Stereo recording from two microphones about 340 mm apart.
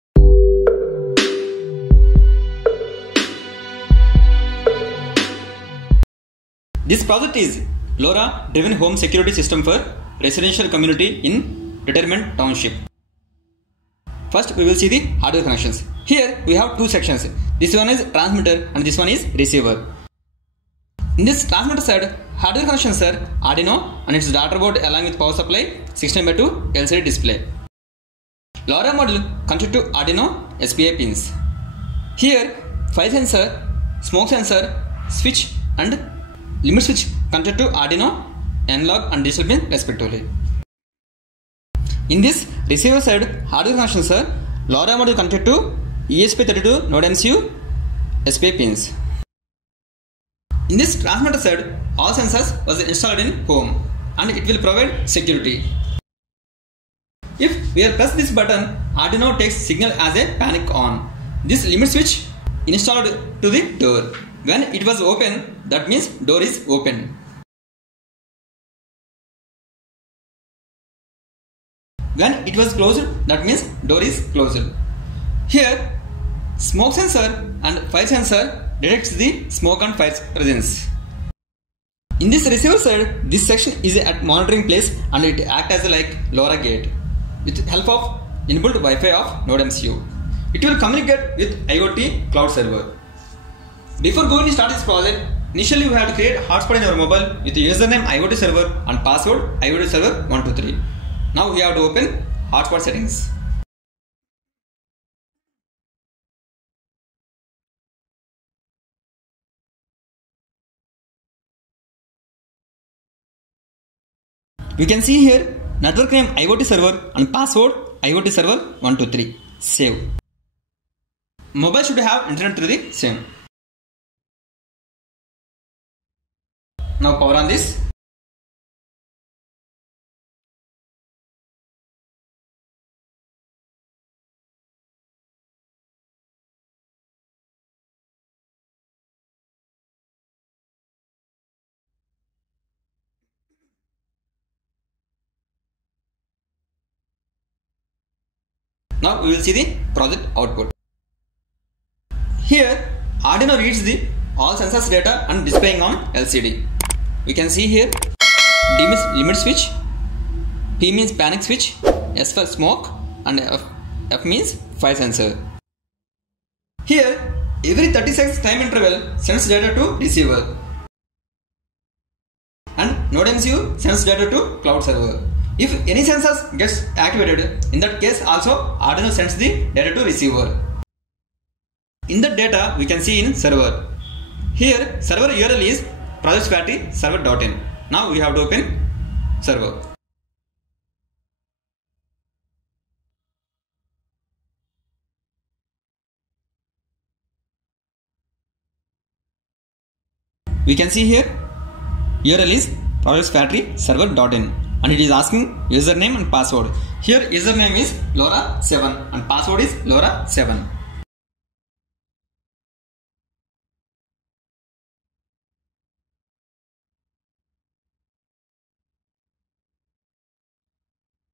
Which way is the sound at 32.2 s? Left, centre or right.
Right.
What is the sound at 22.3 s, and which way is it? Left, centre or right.
Speech, right.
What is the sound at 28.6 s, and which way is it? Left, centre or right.
Speech, right.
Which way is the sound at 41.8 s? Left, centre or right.
Right.